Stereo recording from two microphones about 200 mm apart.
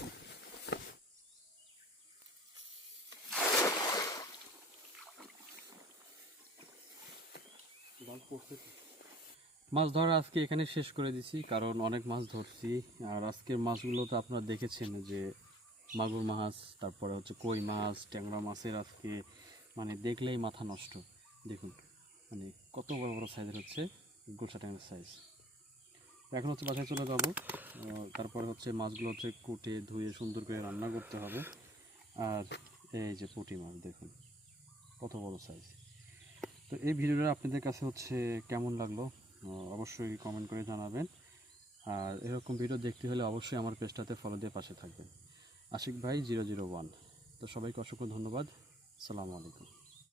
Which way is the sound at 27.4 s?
10° right (ahead or behind).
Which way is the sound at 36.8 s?
10° right (ahead or behind).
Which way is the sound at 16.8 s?
25° right (ahead or behind).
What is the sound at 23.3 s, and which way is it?
Speech, 25° right (ahead or behind).